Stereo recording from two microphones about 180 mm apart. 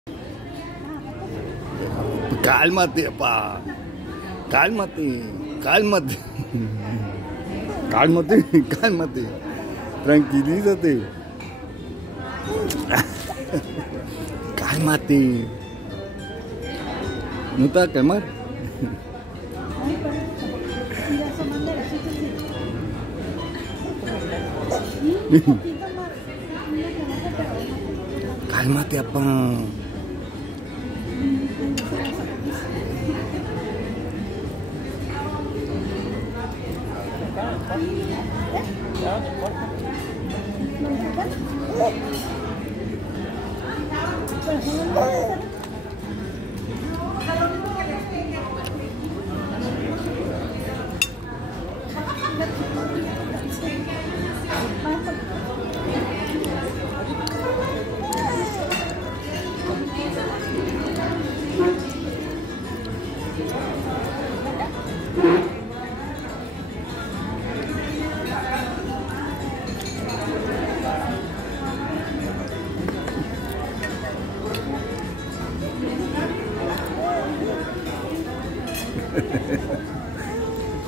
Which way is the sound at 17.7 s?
25° right (ahead or behind).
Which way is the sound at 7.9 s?
20° right (ahead or behind).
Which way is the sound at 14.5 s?
25° right (ahead or behind).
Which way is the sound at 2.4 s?
25° right (ahead or behind).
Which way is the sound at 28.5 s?
25° right (ahead or behind).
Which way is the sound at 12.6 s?
20° right (ahead or behind).